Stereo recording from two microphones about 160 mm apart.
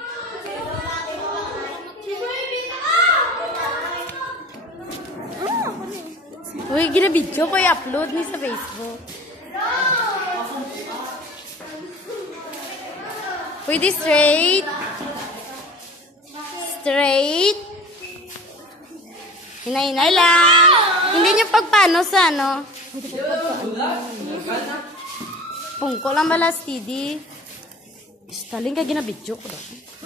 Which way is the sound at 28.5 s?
Centre (ahead or behind).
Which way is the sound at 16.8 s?
5° left (ahead or behind).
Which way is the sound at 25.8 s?
5° left (ahead or behind).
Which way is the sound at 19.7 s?
Centre (ahead or behind).